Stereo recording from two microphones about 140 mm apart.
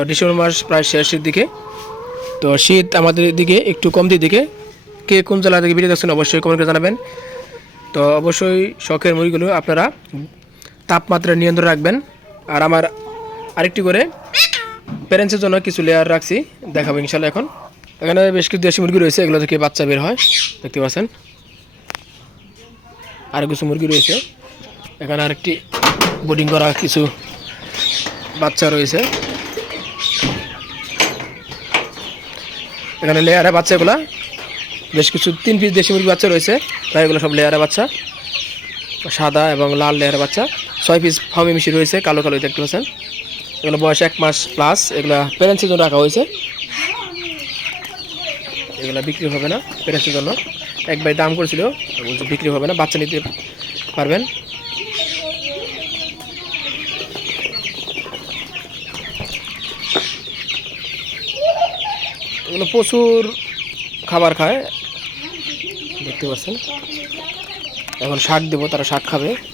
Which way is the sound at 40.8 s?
30° right (ahead or behind).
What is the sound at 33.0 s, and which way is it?
Speech, 15° right (ahead or behind).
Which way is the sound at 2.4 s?
50° right (ahead or behind).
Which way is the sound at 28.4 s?
25° right (ahead or behind).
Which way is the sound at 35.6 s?
35° right (ahead or behind).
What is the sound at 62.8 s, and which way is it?
Speech, 10° right (ahead or behind).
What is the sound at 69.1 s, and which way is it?
Speech, centre (ahead or behind).